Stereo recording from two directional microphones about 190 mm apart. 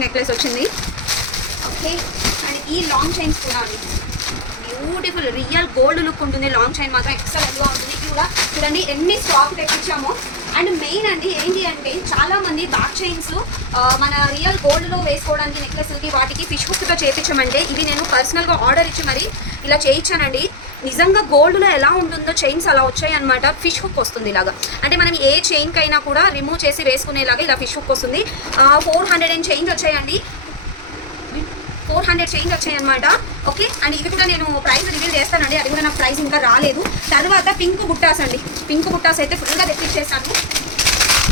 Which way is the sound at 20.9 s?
55° left (ahead or behind).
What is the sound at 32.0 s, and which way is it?
A woman's voice, 65° left (ahead or behind).